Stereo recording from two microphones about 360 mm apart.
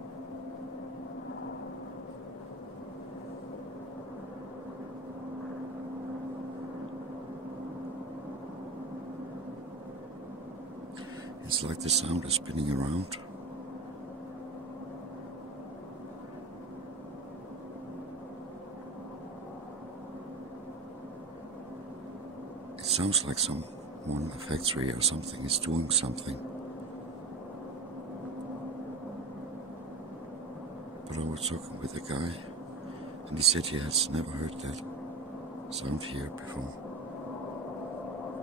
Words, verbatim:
It's like the sound is spinning around. It sounds like someone, a factory or something, is doing something. But I was talking with a guy, and he said he has never heard that sound here before.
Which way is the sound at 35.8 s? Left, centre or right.
Centre.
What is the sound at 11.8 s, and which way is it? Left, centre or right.
Speech, centre.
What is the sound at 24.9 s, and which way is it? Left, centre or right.
Speech, centre.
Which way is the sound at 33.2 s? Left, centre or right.
Centre.